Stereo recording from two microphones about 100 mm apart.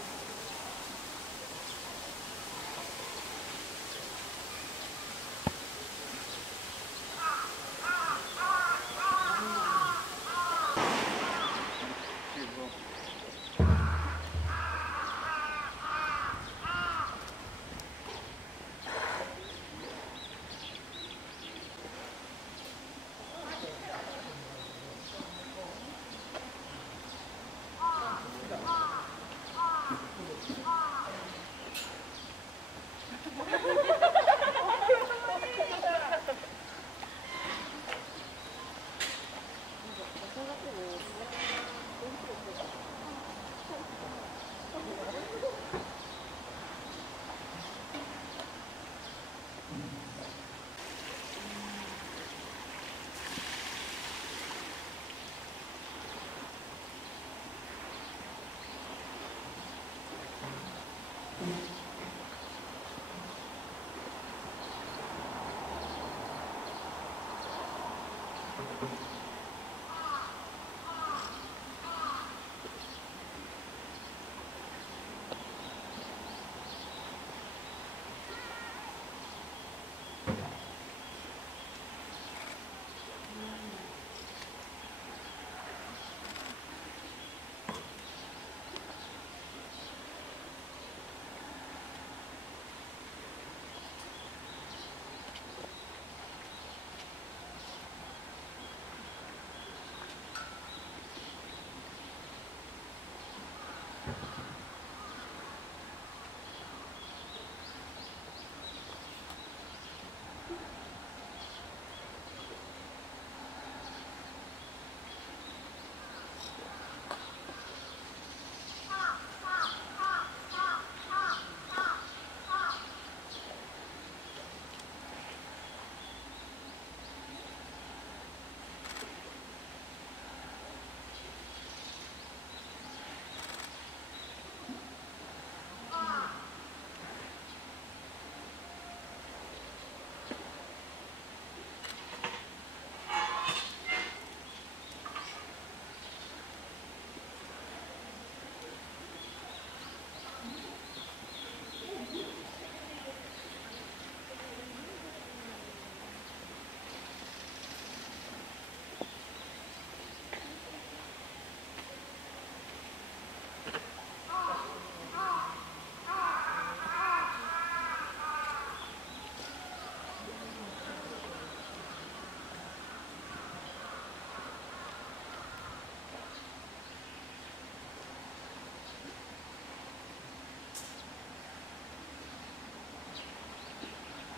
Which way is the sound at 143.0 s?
15° right (ahead or behind).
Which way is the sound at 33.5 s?
20° right (ahead or behind).